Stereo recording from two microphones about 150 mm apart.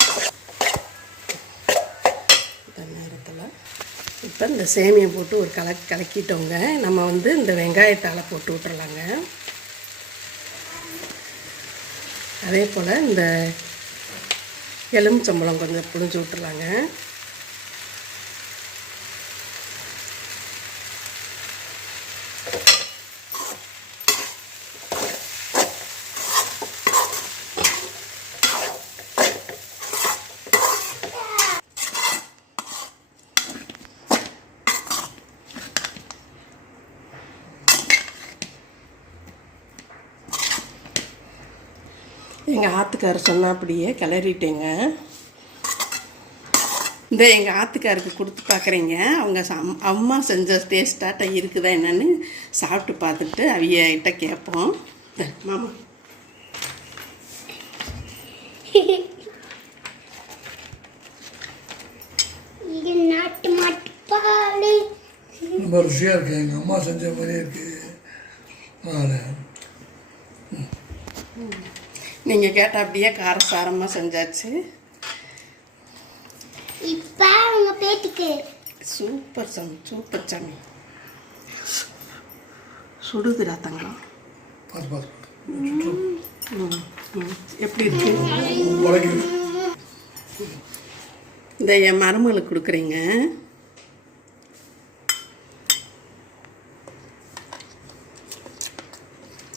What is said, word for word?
இந்த நேரத்தில் இப்போ இந்த சேமியை போட்டு ஒரு கலக்கி கலக்கிட்டோங்க. நம்ம வந்து இந்த வெங்காயத்தால் போட்டு விட்டுறலாங்க. அதே போல் இந்த எலுமிச்சம்பழம் கொஞ்சம் புழிஞ்சு விட்டுறலாங்க. எங்கள் ஆத்துக்காரர் சொன்னால் அப்படியே கிளறிட்டேங்க. இந்த எங்கள் ஆத்துக்காருக்கு கொடுத்து பார்க்குறீங்க. அவங்க சம் அம்மா செஞ்ச டேஸ்ட்டாட்ட இருக்குதா என்னன்னு சாப்பிட்டு பார்த்துட்டு அவியிட்ட கேட்போம். மாமா இது நாட்டு மாட்டு பால் ரொம்ப ருசியாக இருக்குது. எங்கள் அம்மா செஞ்ச மாதிரியே இருக்குது. நீங்கள் கேட்டால் அப்படியே காரசாரமாக செஞ்சாச்சு. இப்போ உங்கள் பேட்டிக்கு சூப்பர் சாமி, சூப்பர் சாமி. சுடுதுடா தங்கலாம். எப்படி இருக்கு? இந்த என் மருமகளுக்கு கொடுக்குறீங்க.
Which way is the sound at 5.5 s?
90° right.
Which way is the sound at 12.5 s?
90° right.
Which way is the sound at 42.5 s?
50° right (ahead or behind).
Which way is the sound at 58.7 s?
40° right (ahead or behind).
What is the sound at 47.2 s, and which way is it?
Speech, 65° right (ahead or behind).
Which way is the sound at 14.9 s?
90° right.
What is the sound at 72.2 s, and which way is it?
Speech, 65° right (ahead or behind).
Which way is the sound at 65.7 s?
70° right (ahead or behind).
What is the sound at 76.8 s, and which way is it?
Child singing, 45° right (ahead or behind).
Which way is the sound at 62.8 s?
55° right (ahead or behind).